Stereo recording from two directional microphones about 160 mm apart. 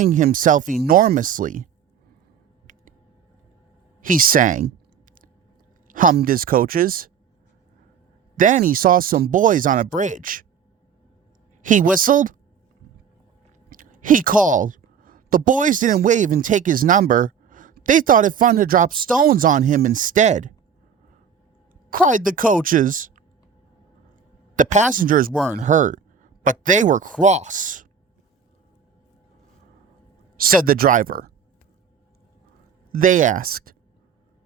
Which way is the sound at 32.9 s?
55° right (ahead or behind).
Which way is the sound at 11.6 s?
55° right (ahead or behind).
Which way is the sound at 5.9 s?
60° right (ahead or behind).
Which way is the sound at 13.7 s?
55° right (ahead or behind).